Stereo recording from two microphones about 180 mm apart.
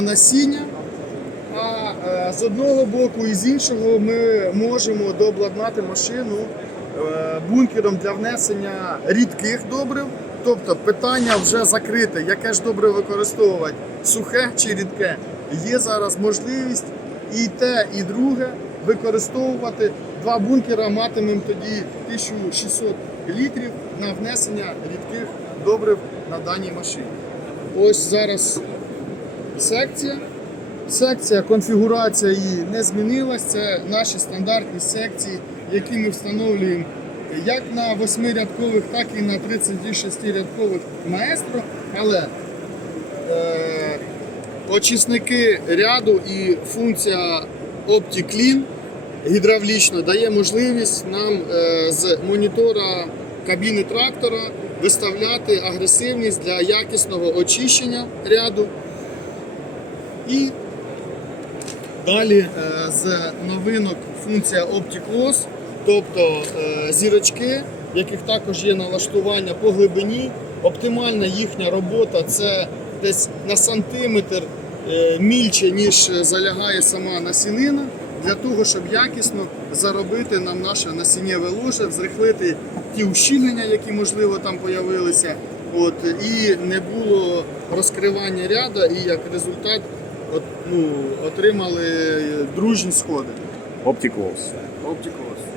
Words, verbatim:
насіння, а з одного боку і з іншого ми можемо дообладнати машину бункером для внесення рідких добрив. Тобто питання вже закрите, яке ж добре використовувати, сухе чи рідке. Є зараз можливість і те, і друге використовувати. Два бункера матимемо тоді тисячу шістсот літрів на внесення рідких добрив на даній машині. Ось зараз секція. Секція, конфігурація її не змінилась. Це наші стандартні секції, які ми встановлюємо як на восьмирядкових, так і на тридцятишестирядкових Маестро. Але е, очисники ряду і функція OptiClean гідравлічно дає можливість нам е, з монітора кабіни трактора виставляти агресивність для якісного очищення ряду. І далі е, з новинок функція OptiClose, тобто е, зірочки, в яких також є налаштування по глибині. Оптимальна їхня робота це десь на сантиметр е, мільче, ніж залягає сама насінина, для того, щоб якісно заробити нам наше насіннєве ложе, зрихлити ті ущільнення, які, можливо, там з'явилися, от, і не було розкривання ряда, і як результат от, ну, отримали дружні сходи. OptiClose. OptiClose.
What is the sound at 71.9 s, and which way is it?
Speech, 40° left (ahead or behind).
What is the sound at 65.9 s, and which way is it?
Speech, 50° left (ahead or behind).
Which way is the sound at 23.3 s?
65° left (ahead or behind).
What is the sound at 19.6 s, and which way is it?
Speech, centre (ahead or behind).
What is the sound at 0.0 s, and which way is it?
Speech, 90° left.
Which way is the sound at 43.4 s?
40° left (ahead or behind).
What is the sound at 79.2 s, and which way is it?
Speech, 90° left.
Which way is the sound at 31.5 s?
15° left (ahead or behind).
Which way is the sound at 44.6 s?
80° left.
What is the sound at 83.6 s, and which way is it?
Speech, 90° left.